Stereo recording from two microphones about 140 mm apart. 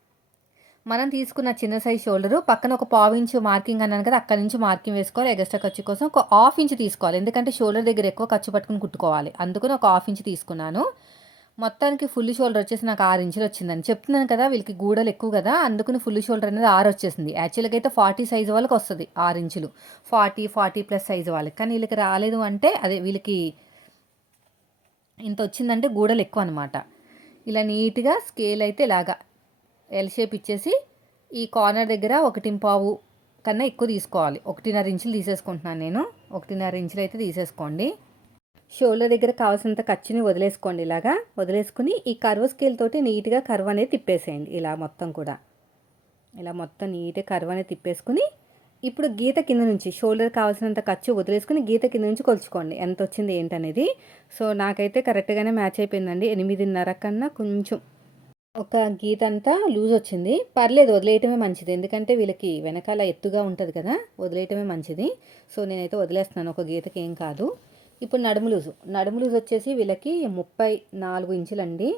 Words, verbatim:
మనం తీసుకున్న చిన్న సైజ్ షోల్డరు పక్కన ఒక పావు ఇంచు మార్కింగ్ అన్నాను కదా, అక్కడ నుంచి మార్కింగ్ వేసుకోవాలి. ఎగస్ట్రా ఖర్చు కోసం ఒక హాఫ్ ఇంచ్ తీసుకోవాలి, ఎందుకంటే షోల్డర్ దగ్గర ఎక్కువ ఖర్చు పట్టుకుని కుట్టుకోవాలి. అందుకని ఒక హాఫ్ ఇంచ్ తీసుకున్నాను. మొత్తానికి ఫుల్ షోల్డర్ వచ్చేసి నాకు ఆరు ఇంచులు వచ్చిందని చెప్తున్నాను కదా, వీళ్ళకి గూడలు ఎక్కువ కదా, అందుకని ఫుల్ షోల్డర్ అనేది ఆరు వచ్చేసింది. యాక్చువల్గా అయితే ఫార్టీ సైజు వాళ్ళకి వస్తుంది ఆరు ఇంచులు, ఫార్టీ ఫార్టీ ప్లస్ సైజు వాళ్ళకి. కానీ వీళ్ళకి రాలేదు అంటే అదే వీళ్ళకి ఇంత వచ్చిందంటే గూడలు ఎక్కువ అనమాట. ఇలా నీట్గా స్కేల్ అయితే ఇలాగా ఎల్ షేప్ ఇచ్చేసి ఈ కార్నర్ దగ్గర ఒకటి పావు కన్నా ఎక్కువ తీసుకోవాలి. ఒకటిన్నర ఇంచులు తీసేసుకుంటున్నాను నేను. ఒకటిన్నర ఇంచులు అయితే తీసేసుకోండి. షోల్డర్ దగ్గర కావాల్సినంత ఖర్చుని వదిలేసుకోండి. ఇలాగా వదిలేసుకుని ఈ కర్వ్ స్కేల్ తోటి నీట్గా కర్వ్ అనేది తిప్పేసేయండి. ఇలా మొత్తం కూడా ఇలా మొత్తం నీట్గా కర్వ్ అనేది తిప్పేసుకుని ఇప్పుడు గీత కింద నుంచి షోల్డర్ కావాల్సినంత ఖర్చు వదిలేసుకుని గీత కింద నుంచి కొలుచుకోండి ఎంత వచ్చింది ఏంటనేది. సో నాకైతే కరెక్ట్గానే మ్యాచ్ అయిపోయిందండి. ఎనిమిదిన్నర కన్నా కొంచెం ఒక గీత అంతా లూజ్ వచ్చింది. పర్లేదు, వదిలేయటమే మంచిది, ఎందుకంటే వీళ్ళకి వెనకాల ఎత్తుగా ఉంటుంది కదా, వదిలేయటమే మంచిది. సో నేనైతే వదిలేస్తున్నాను, ఒక గీతకి ఏం కాదు. ఇప్పుడు నడుము లూజు నడుము లూజ్ వచ్చేసి వీళ్ళకి ముప్పై నాలుగు ఇంచులండి.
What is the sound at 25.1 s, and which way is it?
Speech, 35° right (ahead or behind).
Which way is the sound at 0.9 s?
25° right (ahead or behind).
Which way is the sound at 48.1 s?
15° right (ahead or behind).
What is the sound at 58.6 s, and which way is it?
Speech, 30° right (ahead or behind).